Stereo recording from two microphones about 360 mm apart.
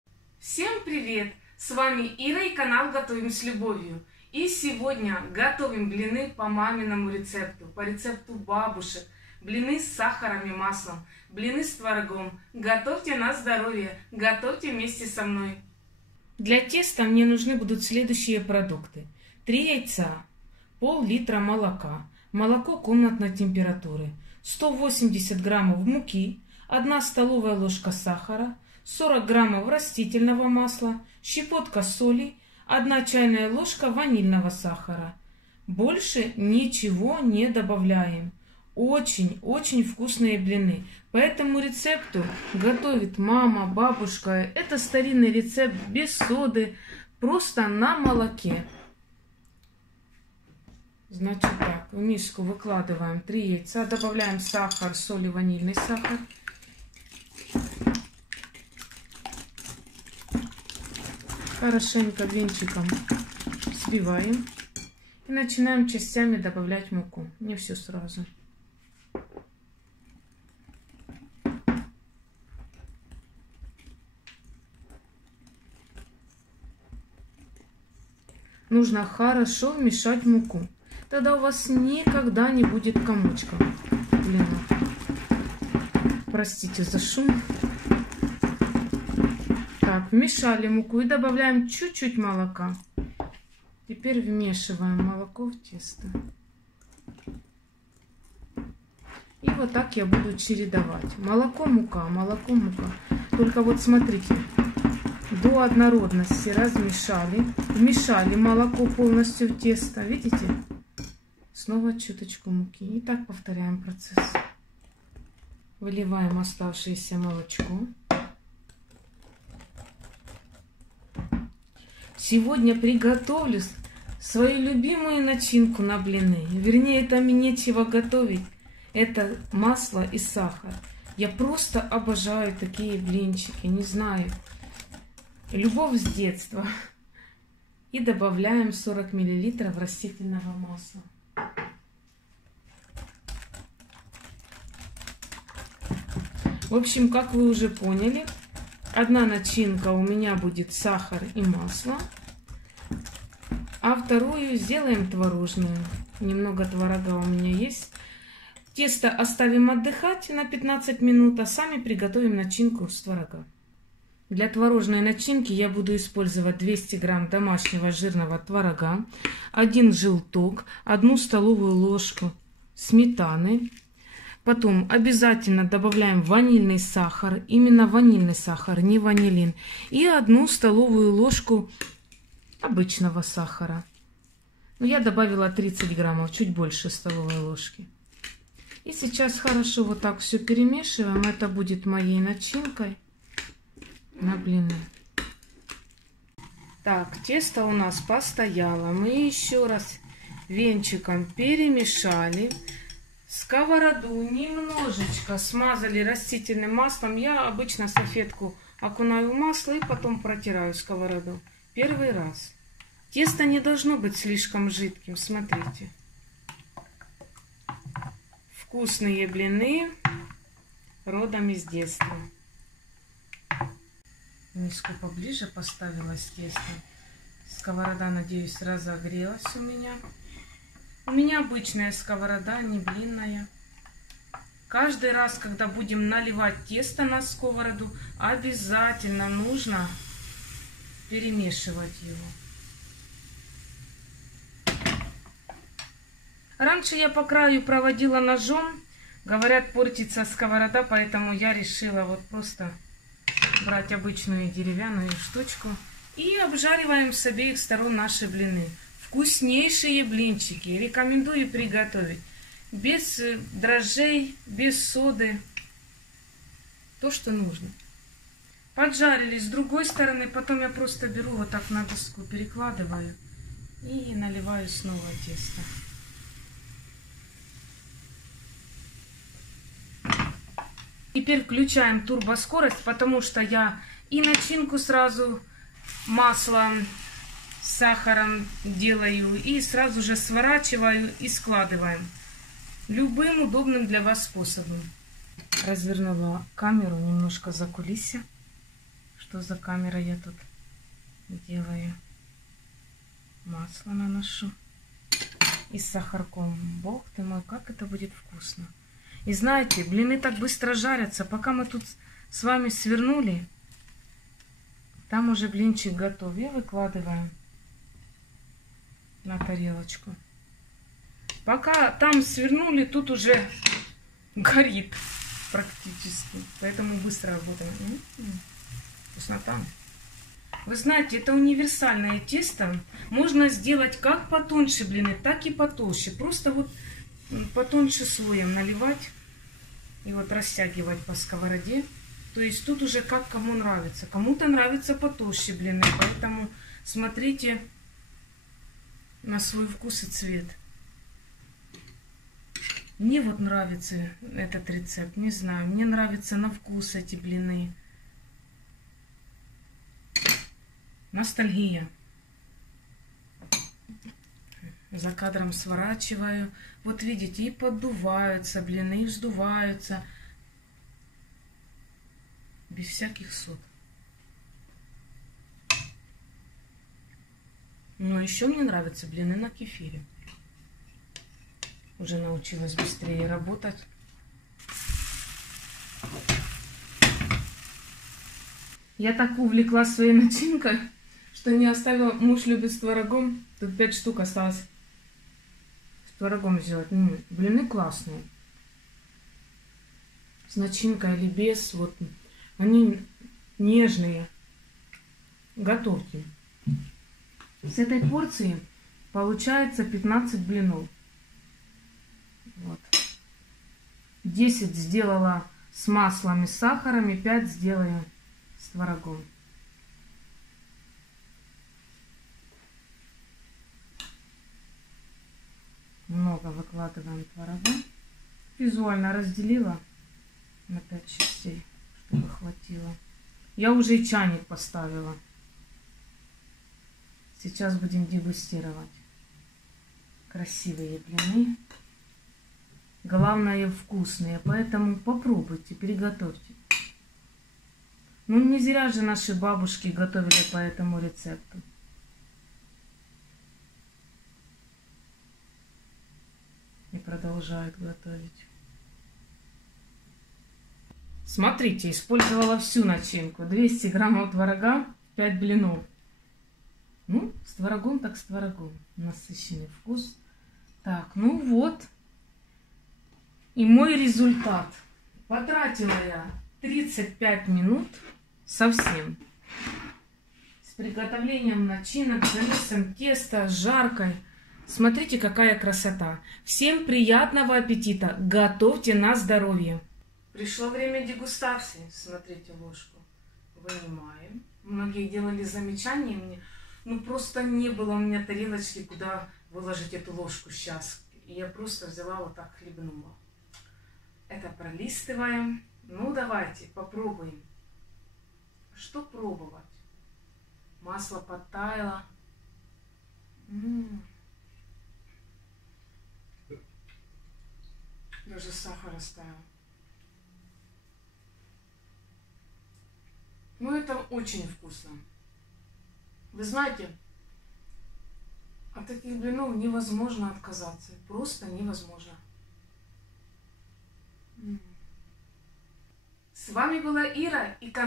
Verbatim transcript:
Всем привет! С вами Ира и канал Готовим с любовью. И сегодня готовим блины по маминому рецепту, по рецепту бабушек. Блины с сахаром и маслом, блины с творогом. Готовьте на здоровье, готовьте вместе со мной. Для теста мне нужны будут следующие продукты. три яйца, пол-литра молока, молоко комнатной температуры, сто восемьдесят граммов муки, одна столовая ложка сахара, сорок граммов растительного масла, щепотка соли, одна чайная ложка ванильного сахара. Больше ничего не добавляем. Очень-очень вкусные блины. По этому рецепту готовит мама, бабушка. Это старинный рецепт без соды, просто на молоке. Значит так, в миску выкладываем три яйца, добавляем сахар, соль и ванильный сахар. Хорошенько венчиком взбиваем и начинаем частями добавлять муку, не все сразу. Нужно хорошо вмешать муку, тогда у вас никогда не будет комочков. Блин, простите за шум. Так, вмешали муку и добавляем чуть-чуть молока. Теперь вмешиваем молоко в тесто. И вот так я буду чередовать. Молоко, мука, молоко, мука. Только вот смотрите, до однородности размешали. Вмешали молоко полностью в тесто. Видите? Снова чуточку муки. И так повторяем процесс. Выливаем оставшееся молочко. Сегодня приготовлю свою любимую начинку на блины. Вернее, там и нечего готовить. Это масло и сахар. Я просто обожаю такие блинчики. Не знаю. Любовь с детства. И добавляем сорок миллилитров растительного масла. В общем, как вы уже поняли, одна начинка у меня будет сахар и масло, а вторую сделаем творожную. Немного творога у меня есть. Тесто оставим отдыхать на пятнадцать минут, а сами приготовим начинку с творога. Для творожной начинки я буду использовать двести грамм домашнего жирного творога, один желток, одну столовую ложку сметаны. Потом обязательно добавляем ванильный сахар, именно ванильный сахар, не ванилин. И одну столовую ложку обычного сахара. Но я добавила тридцать граммов, чуть больше столовой ложки. И сейчас хорошо вот так все перемешиваем. Это будет моей начинкой на блины. Так, тесто у нас постояло. Мы еще раз венчиком перемешали. Сковороду немножечко смазали растительным маслом. Я обычно салфетку окунаю в масло и потом протираю сковороду. Первый раз. Тесто не должно быть слишком жидким. Смотрите. Вкусные блины родом из детства. Миску поближе поставила с тестом. Сковорода, надеюсь, разогрелась у меня. У меня обычная сковорода, не блинная. Каждый раз, когда будем наливать тесто на сковороду, обязательно нужно перемешивать его. Раньше я по краю проводила ножом. Говорят, портится сковорода, поэтому я решила вот просто брать обычную деревянную штучку. И обжариваем с обеих сторон наши блины. Вкуснейшие блинчики. Рекомендую приготовить. Без дрожжей, без соды. То, что нужно. Поджарились с другой стороны. Потом я просто беру вот так на доску, перекладываю. И наливаю снова тесто. Теперь включаем турбоскорость, потому что я и начинку сразу маслом с сахаром делаю, и сразу же сворачиваю и складываем. Любым удобным для вас способом. Развернула камеру немножко за кулисы. Что за камера я тут делаю? Масло наношу. И с сахарком. Бог ты мой, как это будет вкусно. И знаете, блины так быстро жарятся. Пока мы тут с вами свернули, там уже блинчик готов. И выкладываем на тарелочку. Пока там свернули, тут уже горит практически. Поэтому быстро работаем. Вкуснота. Вы знаете, это универсальное тесто. Можно сделать как потоньше блины, так и потолще. Просто вот потоньше слоем наливать и вот растягивать по сковороде. То есть тут уже как кому нравится. Кому-то нравится потолще блины, поэтому смотрите на свой вкус и цвет. Мне вот нравится этот рецепт, не знаю, мне нравится на вкус эти блины. Ностальгия. За кадром сворачиваю. Вот видите, и поддуваются блины, и вздуваются. Без всяких сот. Но еще мне нравятся блины на кефире. Уже научилась быстрее работать. Я так увлеклась своей начинкой, что не оставила. Муж любит с творогом. Тут пять штук осталось с творогом сделать. Блины классные. С начинкой или без. Вот. Они нежные. Готовьте. С этой порции получается пятнадцать блинов. Вот. десять сделала с маслом и сахаром, и пять сделаю с творогом. Много выкладываем творога. Визуально разделила на пять частей, чтобы хватило. Я уже и чайник поставила. Сейчас будем дегустировать. Красивые блины. Главное, вкусные. Поэтому попробуйте, приготовьте. Ну, не зря же наши бабушки готовили по этому рецепту. И продолжают готовить. Смотрите, использовала всю начинку. двести граммов творога, пять блинов. Ну, с творогом так с творогом. Насыщенный вкус. Так, ну вот. И мой результат. Потратила я тридцать пять минут совсем. С приготовлением начинок, замесом теста, с жаркой. Смотрите, какая красота. Всем приятного аппетита. Готовьте на здоровье. Пришло время дегустации. Смотрите, ложку вынимаем. Многие делали замечания мне. Ну, просто не было у меня тарелочки, куда выложить эту ложку сейчас. И я просто взяла вот так, хлебнула. Это пролистываем. Ну, давайте попробуем. Что пробовать? Масло подтаяло. М-м-м. Даже сахар оставил. Ну, это очень вкусно. Вы знаете, от таких блинов невозможно отказаться. Просто невозможно. С вами была Ира и канал.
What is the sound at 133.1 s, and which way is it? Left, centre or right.
Speech, right.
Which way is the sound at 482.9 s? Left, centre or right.
Centre.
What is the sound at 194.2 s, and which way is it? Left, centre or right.
Speech, centre.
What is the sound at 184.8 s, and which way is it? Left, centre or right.
Speech, centre.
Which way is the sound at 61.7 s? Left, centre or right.
Centre.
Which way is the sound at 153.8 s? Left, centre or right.
Centre.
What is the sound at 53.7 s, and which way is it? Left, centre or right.
Speech, centre.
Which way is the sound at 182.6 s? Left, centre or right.
Centre.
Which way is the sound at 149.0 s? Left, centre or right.
Centre.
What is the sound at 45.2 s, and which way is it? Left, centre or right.
Speech, centre.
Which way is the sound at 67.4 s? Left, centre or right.
Centre.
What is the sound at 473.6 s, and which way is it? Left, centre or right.
A woman's voice, centre.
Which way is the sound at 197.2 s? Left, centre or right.
Centre.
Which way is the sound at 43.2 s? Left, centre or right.
Centre.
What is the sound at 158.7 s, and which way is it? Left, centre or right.
Speech, centre.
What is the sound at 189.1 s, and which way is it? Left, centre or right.
Speech, centre.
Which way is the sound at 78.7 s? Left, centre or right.
Centre.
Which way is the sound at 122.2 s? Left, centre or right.
Centre.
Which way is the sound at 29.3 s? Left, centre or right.
Right.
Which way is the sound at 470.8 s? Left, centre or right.
Centre.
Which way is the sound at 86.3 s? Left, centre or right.
Centre.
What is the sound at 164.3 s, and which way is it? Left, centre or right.
Speech, centre.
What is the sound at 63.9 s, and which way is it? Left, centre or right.
Speech, centre.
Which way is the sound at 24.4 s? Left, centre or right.
Centre.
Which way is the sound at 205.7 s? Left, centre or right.
Right.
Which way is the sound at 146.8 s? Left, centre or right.
Centre.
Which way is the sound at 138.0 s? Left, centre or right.
Centre.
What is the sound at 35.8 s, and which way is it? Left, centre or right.
Speech, right.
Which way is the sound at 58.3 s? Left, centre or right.
Centre.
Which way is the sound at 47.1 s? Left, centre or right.
Centre.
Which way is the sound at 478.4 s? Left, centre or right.
Centre.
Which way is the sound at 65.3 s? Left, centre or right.
Centre.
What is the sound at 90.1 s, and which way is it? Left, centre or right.
Speech, centre.